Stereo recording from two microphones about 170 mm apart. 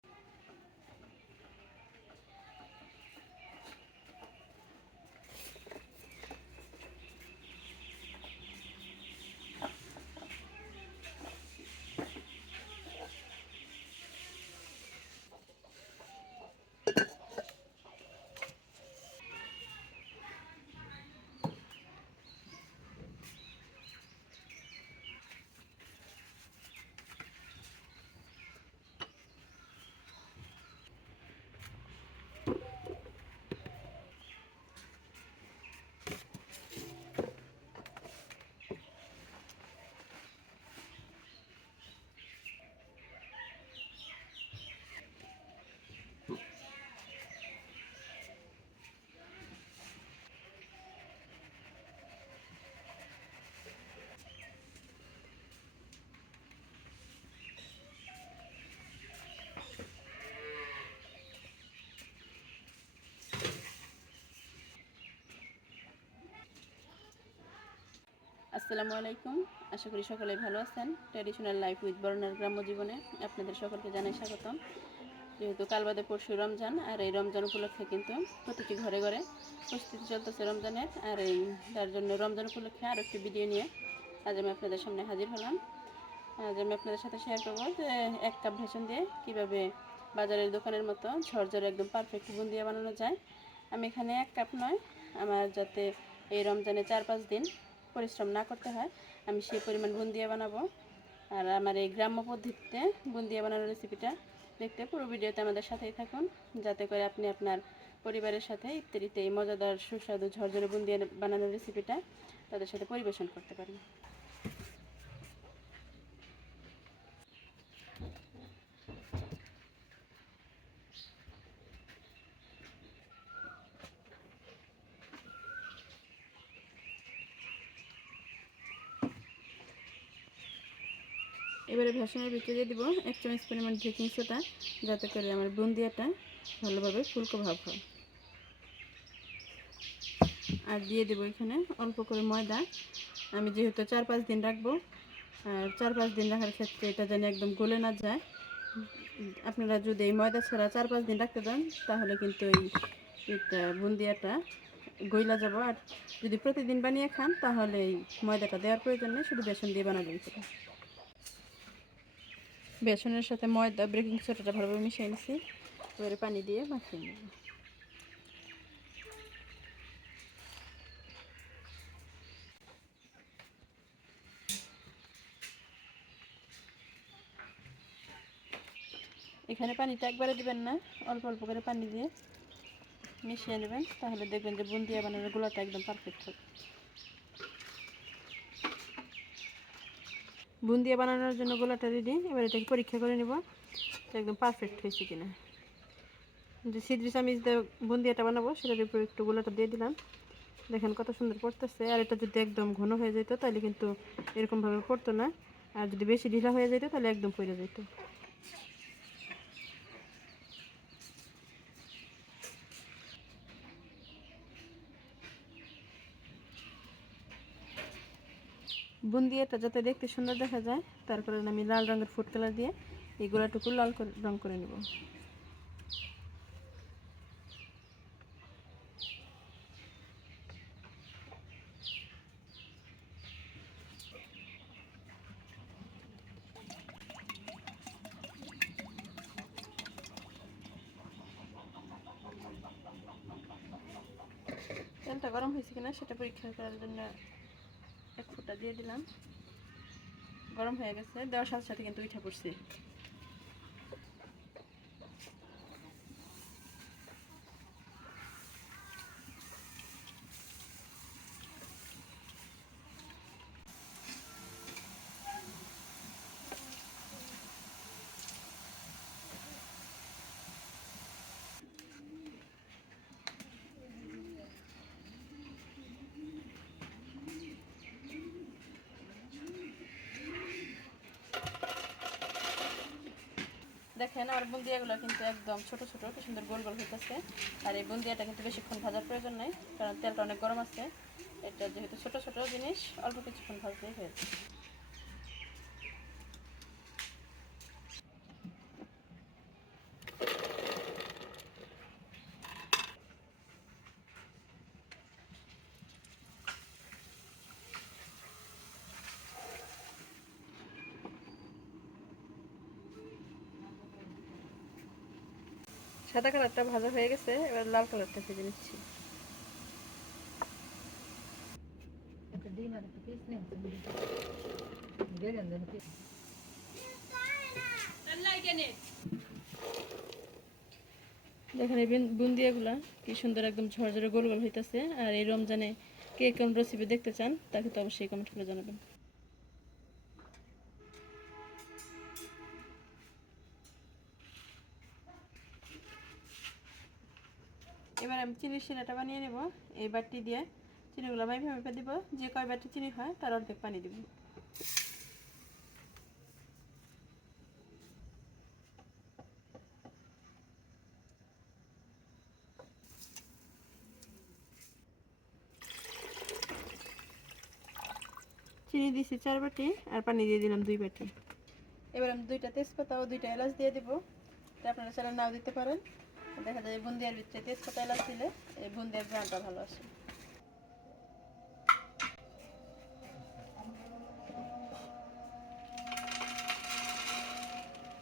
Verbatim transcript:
আসসালামু আলাইকুম, আশা করি সকলে ভালো আছেন। ট্র্যাডিশনাল লাইফ উইথ বর্ণার গ্রাম্য জীবনে আপনাদের সকলকে জানাই স্বাগতম। যেহেতু কাল বাদে পরশু রমজান, আর এই রমজান উপলক্ষে কিন্তু প্রতিটি ঘরে ঘরে প্রস্তুতি চলতেছে রমজানের, আর এই তার জন্য রমজান উপলক্ষে আর একটি ভিডিও নিয়ে আজ আমি আপনাদের সামনে হাজির হলাম। আজ আমি আপনাদের সাথে শেয়ার করবো যে এক কাপ বেসন দিয়ে কীভাবে বাজারের দোকানের মতো ঝরঝরে একদম পারফেক্ট বুন্দিয়া বানানো যায়। আমি এখানে এক কাপ নয়, আমার যাতে এই রমজানে চার পাঁচ দিন পরিশ্রম না করতে হয়, আমি সেই পরিমাণ বুন্দিয়া বানাবো। আর আমার এই গ্রাম্য পদ্ধতিতে বুন্দিয়া বানানোর রেসিপিটা দেখতে পুরো ভিডিওতে আমাদের সাথেই থাকুন, যাতে করে আপনি আপনার পরিবারের সাথে ইত্যাদিতে এই মজাদার সুস্বাদু ঝরঝরে বুন্দিয়া বানানোর রেসিপিটা তাদের সাথে পরিবেশন করতে পারেন। এবারে বেসনের ভিতরে দিব এক চামচ পরিমাণ বেকিং সোডা, যাতে করে আমার বুন্দিয়াটা ভালোভাবে ফুলকো ভাব হয়। আর দিয়ে দেবো এখানে অল্প করে ময়দা। আমি যেহেতু চার পাঁচ দিন রাখবো, আর চার পাঁচ দিন রাখার ক্ষেত্রে এটা যেন একদম গলে না যায়। আপনারা যদি এই ময়দা ছাড়া চার পাঁচ দিন রাখতে দেন, তাহলে কিন্তু এই এটা বুন্দিয়াটা গইলা যাব। আর যদি প্রতিদিন বানিয়ে খান, তাহলে এই ময়দাটা দেওয়ার প্রয়োজন নেই, শুধু বেসন দিয়ে বানাবেন। সেটা বেসনের সাথে ময়দা বেকিং সোডাটা ভালোভাবে মিশিয়ে নিচ্ছি, এবারে পানি দিয়ে মাখিয়ে নেব। এখানে পানিটা একবারে দিবেন না, অল্প অল্প করে পানি দিয়ে মিশিয়ে নেবেন, তাহলে দেখবেন যে বুন্দিয়া বানানোর গুলাটা একদম পারফেক্ট হবে। বুন্দিয়া বানানোর জন্য গোলাটা রেডি। এবার এটাকে পরীক্ষা করে নেব একদম পারফেক্ট হয়েছে কিনা। যে সিদ্রিস আমি যে বুন্দিয়াটা বানাবো সেটার উপর একটু গোলাটা দিয়ে দিলাম। দেখেন কত সুন্দর পড়তেছে। আর এটা যদি একদম ঘন হয়ে যেত তাহলে কিন্তু এরকমভাবে পড়তো না, আর যদি বেশি ঢিলা হয়ে যেত তাহলে একদম পড়ে যেত। বুন্দিয়াটা যাতে দেখতে সুন্দর দেখা যায় তার কারণে আমি লাল রঙের ফুড কালার দিয়ে এই গোলাটুকু লাল রং করে নেব। তেলটা গরম হয়েছে কিনা সেটা পরীক্ষা করার জন্য এক ফুটা দিয়ে দিলাম। গরম হয়ে গেছে, দেওয়ার সাথে সাথে কিন্তু উঠে পড়ছে। দেখেন আমার বুন্দিয়াগুলো কিন্তু একদম ছোট ছোট কি সুন্দর গোল গোল হইতেছে। আর এই বুন্দিয়াটা কিন্তু বেশিক্ষণ ভাজার প্রয়োজন নাই, কারণ তেলটা অনেক গরম আছে। এটা যেহেতু ছোট ছোট জিনিস অল্প কিছুক্ষণ ভাজতেই হয়েছে। সাদা কালারটা ভাজা হয়ে গেছে, এবার লাল কালারটা ভেজে নিচ্ছি। দেখেন এই বুন্দিয়াগুলা কি সুন্দর একদম ঝরঝরে গোল গোল হইতেছে। আর এই রমজানে কে কেমন রেসিপি দেখতে চান তাকে তো অবশ্যই কমেন্ট করে জানাবেন। এবার আমি চিনির শিরাটা বানিয়ে নেব। এই বাটি দিয়ে চিনিগুলো মাইপে মাইপে দিব, যে কয় বাটি চিনি হয় তার অর্ধেক পানি দিব। চিনি দিয়েছি চার বাটি আর পানি দিয়ে দিলাম দুই বাটি। এবার আমি দুইটা তেজপাতা ও দুইটা এলাচ দিয়ে দিব, আপনারা চাইলে নাও দিতে পারেন। দেখা যায় বুন্দিয়ার ভিতরে তেজপাতা এলাচ দিলে এই বুন্দিয়ার গ্রানটা ভালো আসে।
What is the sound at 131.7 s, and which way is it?
Speech, 20° left (ahead or behind).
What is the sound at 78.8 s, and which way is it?
Speech, 25° left (ahead or behind).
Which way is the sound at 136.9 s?
25° left (ahead or behind).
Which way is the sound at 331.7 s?
45° left (ahead or behind).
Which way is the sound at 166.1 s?
10° right (ahead or behind).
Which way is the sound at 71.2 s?
25° left (ahead or behind).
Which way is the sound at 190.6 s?
5° left (ahead or behind).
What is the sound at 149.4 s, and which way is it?
Speech, 25° left (ahead or behind).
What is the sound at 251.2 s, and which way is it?
Speech, 30° left (ahead or behind).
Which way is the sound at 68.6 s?
25° left (ahead or behind).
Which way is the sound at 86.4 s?
25° left (ahead or behind).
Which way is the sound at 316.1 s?
60° left (ahead or behind).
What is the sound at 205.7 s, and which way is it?
Speech, 10° left (ahead or behind).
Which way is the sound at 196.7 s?
10° left (ahead or behind).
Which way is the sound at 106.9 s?
25° left (ahead or behind).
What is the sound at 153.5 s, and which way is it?
Speech, 20° left (ahead or behind).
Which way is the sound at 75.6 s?
25° left (ahead or behind).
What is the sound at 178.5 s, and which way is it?
Bird, 90° left.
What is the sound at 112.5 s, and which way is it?
Speech, 25° left (ahead or behind).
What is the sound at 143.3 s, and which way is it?
Speech, 20° left (ahead or behind).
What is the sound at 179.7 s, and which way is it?
Speech, 10° left (ahead or behind).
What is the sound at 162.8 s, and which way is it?
Speech, 25° right (ahead or behind).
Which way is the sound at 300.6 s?
35° left (ahead or behind).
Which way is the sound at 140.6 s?
30° left (ahead or behind).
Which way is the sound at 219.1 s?
20° left (ahead or behind).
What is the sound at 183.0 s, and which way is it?
A woman's voice, 5° left (ahead or behind).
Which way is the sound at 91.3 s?
25° left (ahead or behind).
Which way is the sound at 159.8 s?
20° left (ahead or behind).